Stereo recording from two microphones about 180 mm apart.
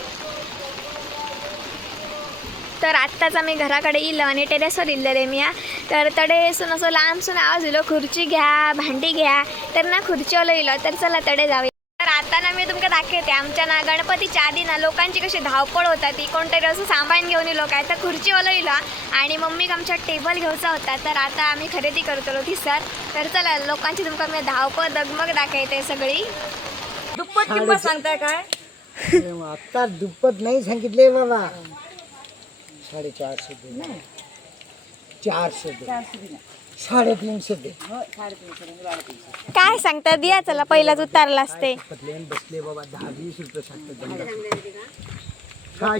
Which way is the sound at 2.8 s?
Centre (ahead or behind).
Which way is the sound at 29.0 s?
10° right (ahead or behind).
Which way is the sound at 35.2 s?
40° right (ahead or behind).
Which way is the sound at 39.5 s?
Centre (ahead or behind).